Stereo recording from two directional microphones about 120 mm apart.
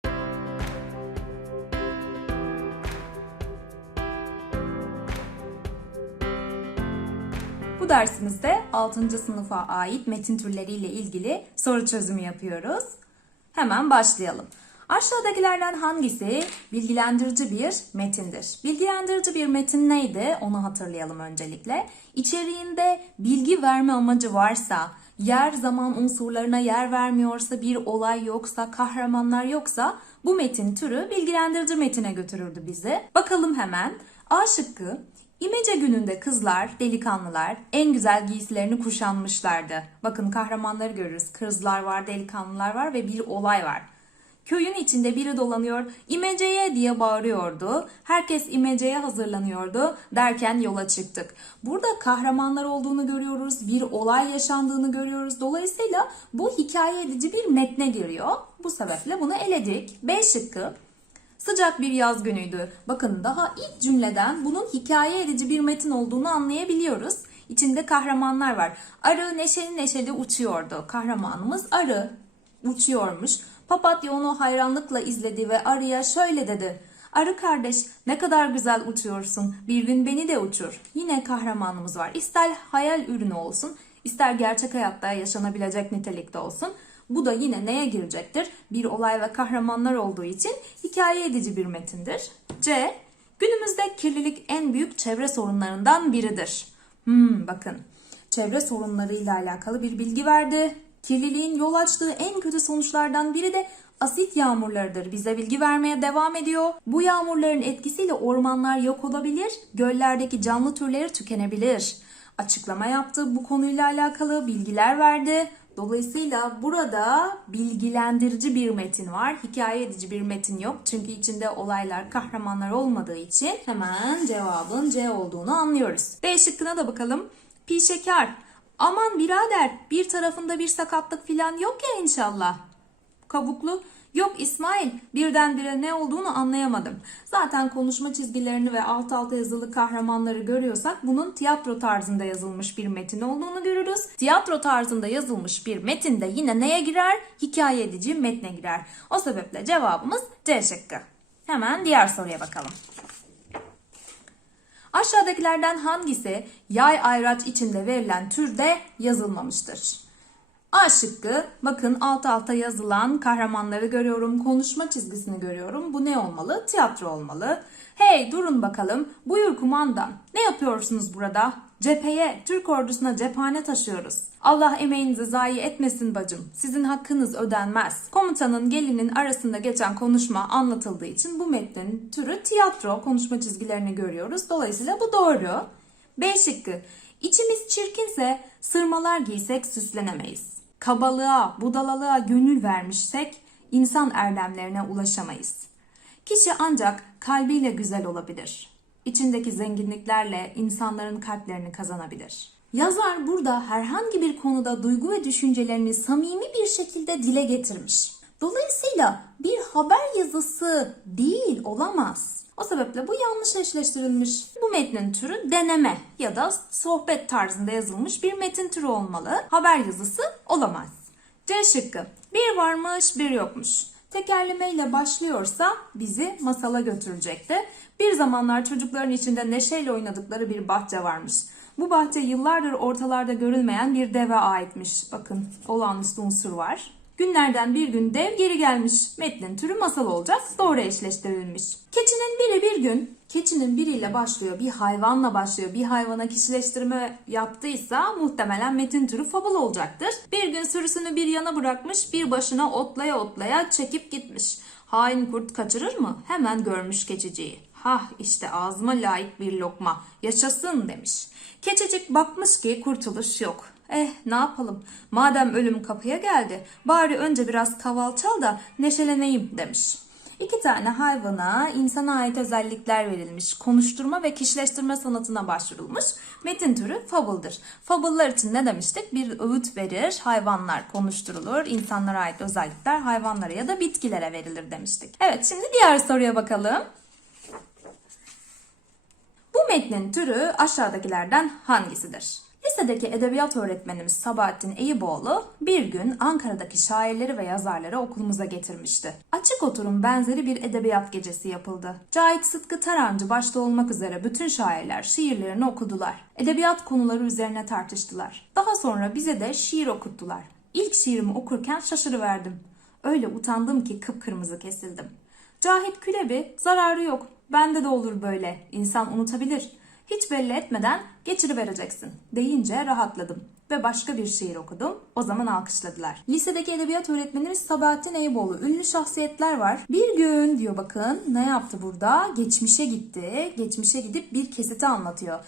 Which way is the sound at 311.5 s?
15° left (ahead or behind).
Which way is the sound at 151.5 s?
15° left (ahead or behind).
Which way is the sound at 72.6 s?
30° left (ahead or behind).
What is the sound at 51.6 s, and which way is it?
A woman's voice, 20° left (ahead or behind).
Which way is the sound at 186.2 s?
15° left (ahead or behind).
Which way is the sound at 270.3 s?
25° left (ahead or behind).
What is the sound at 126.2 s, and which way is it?
A woman's voice, 5° left (ahead or behind).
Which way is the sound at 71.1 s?
30° left (ahead or behind).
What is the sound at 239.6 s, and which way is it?
A woman's voice, 20° left (ahead or behind).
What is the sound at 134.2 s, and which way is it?
A woman's voice, 10° left (ahead or behind).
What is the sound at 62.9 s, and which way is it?
A woman's voice, 35° left (ahead or behind).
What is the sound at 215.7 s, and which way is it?
A woman's voice, 10° left (ahead or behind).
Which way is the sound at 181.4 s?
25° left (ahead or behind).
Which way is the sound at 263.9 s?
5° left (ahead or behind).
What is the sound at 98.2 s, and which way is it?
A woman's voice, 30° left (ahead or behind).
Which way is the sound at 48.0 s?
15° left (ahead or behind).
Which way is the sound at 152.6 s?
35° left (ahead or behind).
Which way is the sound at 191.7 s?
10° left (ahead or behind).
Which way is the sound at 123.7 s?
40° left (ahead or behind).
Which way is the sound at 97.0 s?
10° left (ahead or behind).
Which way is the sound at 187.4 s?
25° left (ahead or behind).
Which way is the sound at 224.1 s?
35° left (ahead or behind).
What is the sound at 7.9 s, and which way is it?
A woman's voice, 15° left (ahead or behind).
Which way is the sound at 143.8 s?
15° left (ahead or behind).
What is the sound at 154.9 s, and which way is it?
A woman's voice, 15° left (ahead or behind).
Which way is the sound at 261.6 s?
15° right (ahead or behind).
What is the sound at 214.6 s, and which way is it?
A woman's voice, 10° left (ahead or behind).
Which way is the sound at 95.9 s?
5° left (ahead or behind).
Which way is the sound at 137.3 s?
25° left (ahead or behind).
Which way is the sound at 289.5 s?
15° left (ahead or behind).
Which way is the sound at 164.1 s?
30° left (ahead or behind).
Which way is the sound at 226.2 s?
20° left (ahead or behind).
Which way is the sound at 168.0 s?
15° left (ahead or behind).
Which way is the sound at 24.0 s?
Centre (ahead or behind).